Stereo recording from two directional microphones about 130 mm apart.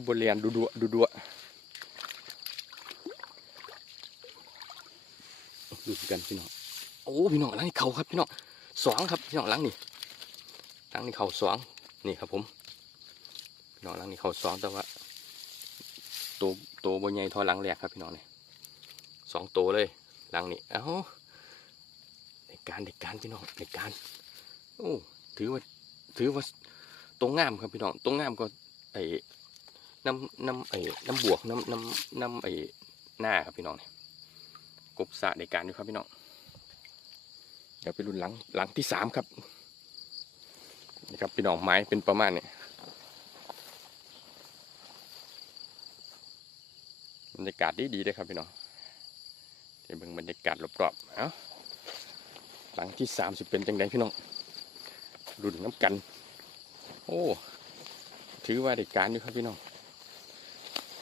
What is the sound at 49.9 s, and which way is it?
Speech, 15° right (ahead or behind).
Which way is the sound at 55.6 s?
35° right (ahead or behind).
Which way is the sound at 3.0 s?
40° right (ahead or behind).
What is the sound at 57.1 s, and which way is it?
Speech, 40° right (ahead or behind).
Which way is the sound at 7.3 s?
25° right (ahead or behind).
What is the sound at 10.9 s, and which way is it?
Speech, 5° right (ahead or behind).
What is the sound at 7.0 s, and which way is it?
Speech, 45° right (ahead or behind).